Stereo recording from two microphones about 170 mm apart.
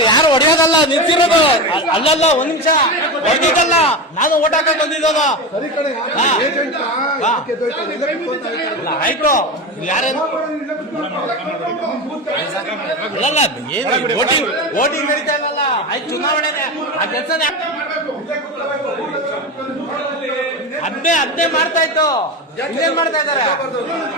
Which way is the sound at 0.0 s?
25° left (ahead or behind).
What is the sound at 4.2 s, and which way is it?
A man's voice, 55° left (ahead or behind).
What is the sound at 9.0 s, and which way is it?
A man's voice, 55° left (ahead or behind).